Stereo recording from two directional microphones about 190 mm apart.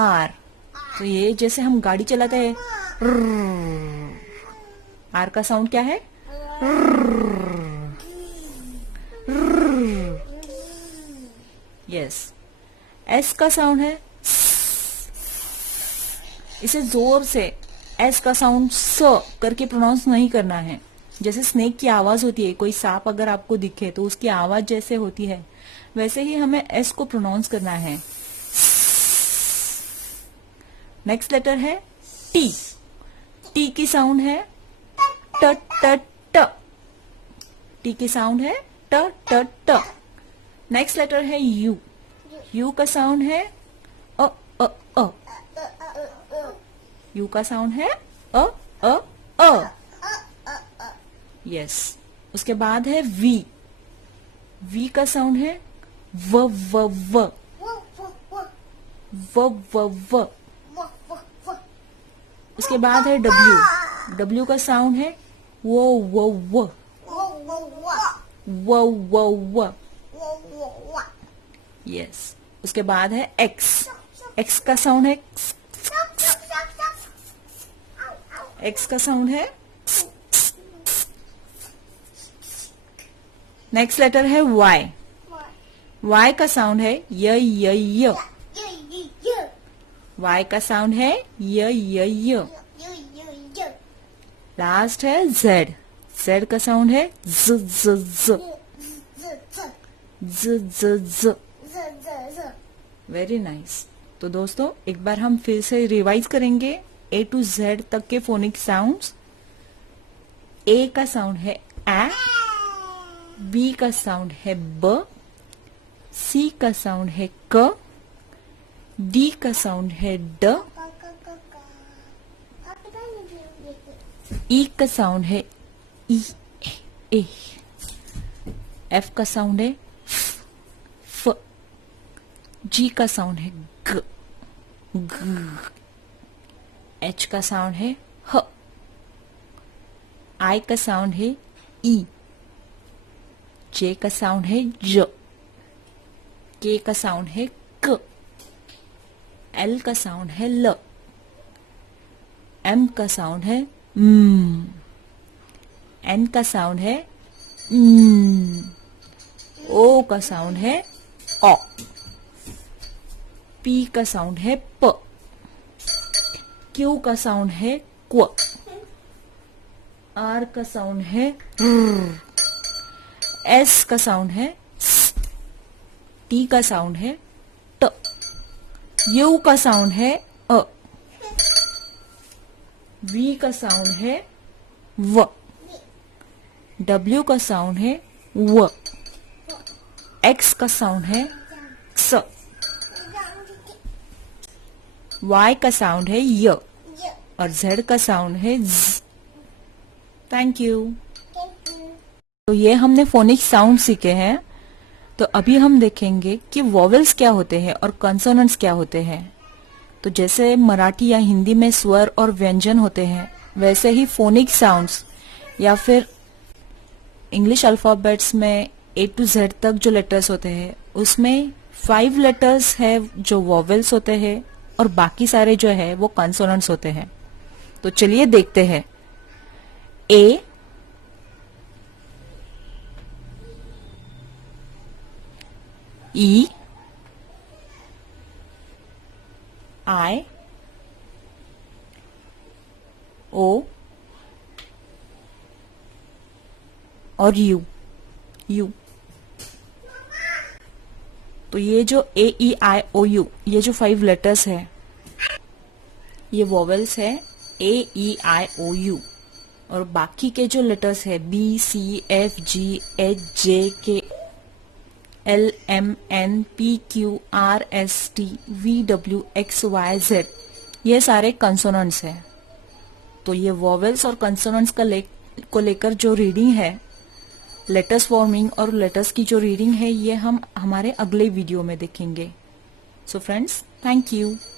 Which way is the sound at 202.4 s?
55° right (ahead or behind).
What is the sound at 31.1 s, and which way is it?
A woman's voice, 60° right (ahead or behind).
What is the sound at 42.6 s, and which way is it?
A woman's voice, 55° right (ahead or behind).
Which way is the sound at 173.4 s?
55° right (ahead or behind).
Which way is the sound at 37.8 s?
55° right (ahead or behind).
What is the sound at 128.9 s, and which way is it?
A woman's voice, 60° right (ahead or behind).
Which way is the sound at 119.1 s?
50° right (ahead or behind).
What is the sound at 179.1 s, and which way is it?
Speech, 55° right (ahead or behind).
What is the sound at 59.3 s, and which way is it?
A woman's voice, 60° right (ahead or behind).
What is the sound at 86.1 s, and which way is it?
A woman's voice, 60° right (ahead or behind).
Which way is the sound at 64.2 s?
60° right (ahead or behind).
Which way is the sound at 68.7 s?
60° right (ahead or behind).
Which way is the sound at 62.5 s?
55° right (ahead or behind).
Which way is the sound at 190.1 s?
60° right (ahead or behind).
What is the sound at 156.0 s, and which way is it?
A woman's voice, 55° right (ahead or behind).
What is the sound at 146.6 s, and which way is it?
A woman's voice, 55° right (ahead or behind).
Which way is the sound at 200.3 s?
50° right (ahead or behind).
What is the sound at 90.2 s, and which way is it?
A woman's voice, 60° right (ahead or behind).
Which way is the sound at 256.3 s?
40° right (ahead or behind).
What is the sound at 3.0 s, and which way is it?
Roar, 55° right (ahead or behind).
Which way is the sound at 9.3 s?
55° right (ahead or behind).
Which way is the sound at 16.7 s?
55° right (ahead or behind).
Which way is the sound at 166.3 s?
60° right (ahead or behind).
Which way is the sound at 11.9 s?
60° right (ahead or behind).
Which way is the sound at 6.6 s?
55° right (ahead or behind).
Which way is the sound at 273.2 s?
55° right (ahead or behind).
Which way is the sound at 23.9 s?
60° right (ahead or behind).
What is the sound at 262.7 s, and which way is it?
A woman's voice, 45° right (ahead or behind).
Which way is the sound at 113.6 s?
60° right (ahead or behind).